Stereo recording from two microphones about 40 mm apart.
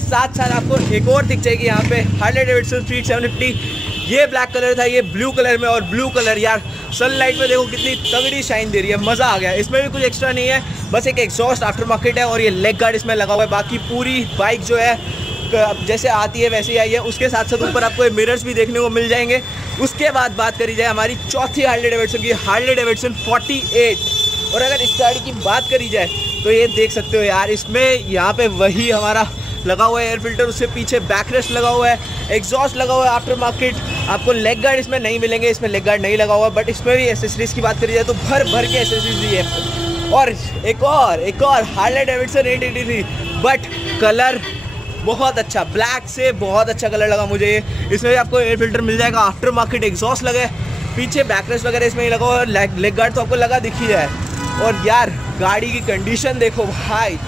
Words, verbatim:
साथ साथ आपको एक और दिख जाएगी यहाँ पे Harley Davidson street seven fifty. ये ब्लैक कलर था, ये ब्लू कलर में, और ब्लू कलर यार सनलाइट में देखो कितनी तगड़ी शाइन दे रही है, मज़ा आ गया। इसमें भी कुछ एक्स्ट्रा नहीं है, बस एक एग्जॉस्ट आफ्टर मार्केट है और ये लेग गार्ड इसमें लगा हुआ है। बाकी पूरी बाइक जो है जैसे आती है वैसे ही आई है। उसके साथ साथ ऊपर आपको मिरर्स भी देखने को मिल जाएंगे। उसके बाद बात करी जाए हमारी चौथी हार्ले डेविडसन की, हार्ले डेविडसन फोर्टी एट। और अगर इस गाड़ी की बात करी जाए तो ये देख सकते हो यार, इसमें यहाँ पे वही हमारा लगा हुआ है एयर फिल्टर, उससे पीछे बैकरेस्ट लगा हुआ है, एग्जॉस्ट लगा हुआ है आफ्टर मार्केट। आपको लेग गार्ड इसमें नहीं मिलेंगे, इसमें लेग गार्ड नहीं लगा हुआ, बट इसमें भी एसेसरीज़ की बात करी जाए तो भर भर के एसेसरीज दी है। और एक और एक और Harley Davidson eight eighty three, but colour बहुत अच्छा, ब्लैक से बहुत अच्छा कलर लगा मुझे ये। इसमें भी आपको एयर फिल्टर मिल जाएगा, आफ्टर मार्केट एग्जॉस्ट लगे, पीछे बैकरेस्ट वगैरह इसमें ही लगा हुआ है, लेग गार्ड तो आपको लगा दिख ही जाए। और यार गाड़ी की कंडीशन देखो भाई,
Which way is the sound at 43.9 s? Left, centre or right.
Centre.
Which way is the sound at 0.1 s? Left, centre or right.
Centre.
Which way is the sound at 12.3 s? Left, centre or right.
Centre.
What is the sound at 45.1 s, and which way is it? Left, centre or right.
Speech, centre.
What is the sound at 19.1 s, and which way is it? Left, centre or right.
Speech, centre.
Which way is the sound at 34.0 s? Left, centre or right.
Left.